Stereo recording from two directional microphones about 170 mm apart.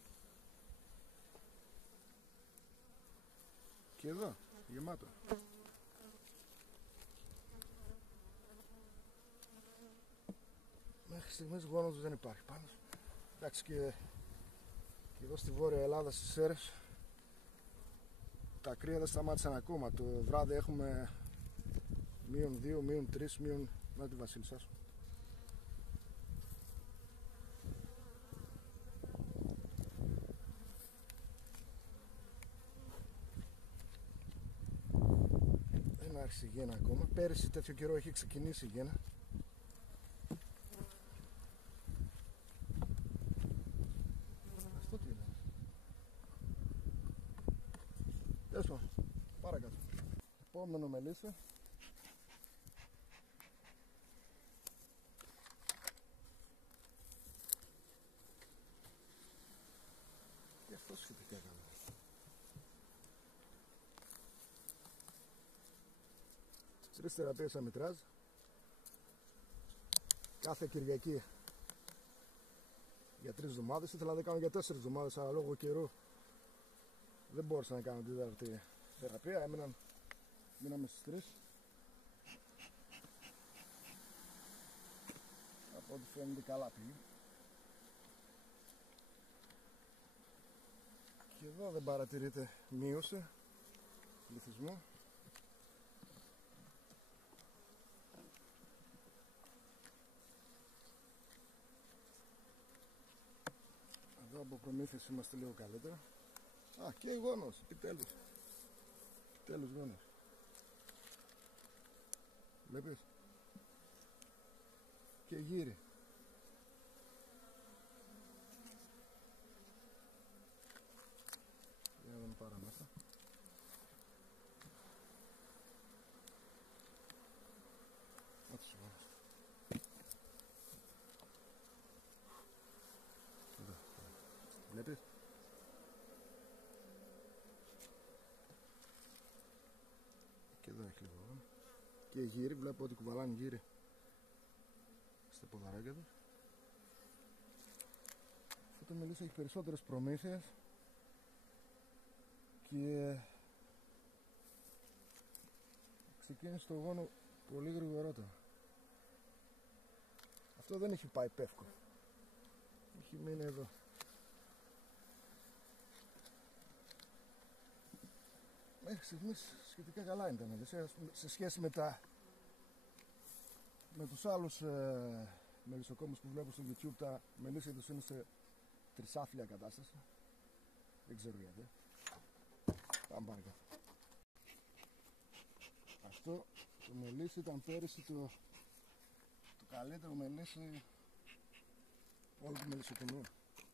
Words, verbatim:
Και εδώ, γεμάτο. Μέχρι στιγμής γόνος δεν υπάρχει πάνω. Εντάξει, και, και εδώ στη Βόρεια Ελλάδα, στις Σέρρες, τα κρύα δεν σταμάτησαν ακόμα. Το βράδυ έχουμε μείον δύο, μείον τρία, μείον... Να τη Βασίλισσας. Δεν άρχισε η γέννα ακόμα. Πέρυσι τέτοιο καιρό έχει ξεκινήσει η γέννα. Αυτό τι είναι? Έσω, παρακάτω. Επόμενο μελίσσα. Και αυτό σχετικά έκανα. Τρεις θεραπείες αμητράζ. Κάθε Κυριακή για τρεις εβδομάδες. Ήθελα να το κάνω για τέσσερις εβδομάδες, αλλά λόγω καιρού δεν μπόρεσα να κάνω την τέταρτη θεραπεία. Έμειναν, μείναμε στις τρεις. Από ό,τι φαίνεται καλά πήγε. Και εδώ δεν παρατηρείται μείωση πληθυσμού. Εδώ από προμήθειες είμαστε λίγο καλύτερα. Α, και γόνος, επιτέλους. Επιτέλους γόνος. Βλέπεις. Και γύρι. Για να δούμε πάρα μέσα. Άτσε γόνος. Εδώ. Βλέπεις. Και εδώ έχει λίγο. Και γύρι, βλέπω ότι κουβαλάνε γύρι στα ποδαράκια τους. Αυτό το μελίσσα έχει περισσότερες προμήθειες και ξεκίνησε το γόνο πολύ γρηγορότερο. Αυτό δεν έχει πάει πεύκο. Έχει μείνει εδώ. Μέχρι στιγμής σχετικά καλά είναι τα μελίσσα σε σχέση με τα με τους άλλους ε, μελισσοκόμους που βλέπω στο YouTube. Τα μελίσσα τους είναι σε τρισάφυλλα κατάσταση. Δεν ξέρω γιατί. Πάμε παρακάτω. Αυτό το μελίσι ήταν πέρυσι το, το καλύτερο μελίσι όλου του μελισσοκομείου.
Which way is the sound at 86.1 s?
5° right (ahead or behind).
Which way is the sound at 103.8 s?
10° right (ahead or behind).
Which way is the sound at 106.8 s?
25° right (ahead or behind).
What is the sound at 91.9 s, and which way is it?
Speech, 20° right (ahead or behind).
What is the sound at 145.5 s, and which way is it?
Bee, 5° right (ahead or behind).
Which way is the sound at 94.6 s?
20° right (ahead or behind).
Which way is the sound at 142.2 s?
20° right (ahead or behind).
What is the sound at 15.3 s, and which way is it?
Speech, centre (ahead or behind).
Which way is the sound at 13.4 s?
Centre (ahead or behind).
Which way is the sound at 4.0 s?
5° right (ahead or behind).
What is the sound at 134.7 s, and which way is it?
Bee, 15° right (ahead or behind).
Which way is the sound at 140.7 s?
5° right (ahead or behind).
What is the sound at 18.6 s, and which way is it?
Speech, centre (ahead or behind).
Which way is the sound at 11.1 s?
5° right (ahead or behind).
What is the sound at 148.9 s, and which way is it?
Speech, 15° right (ahead or behind).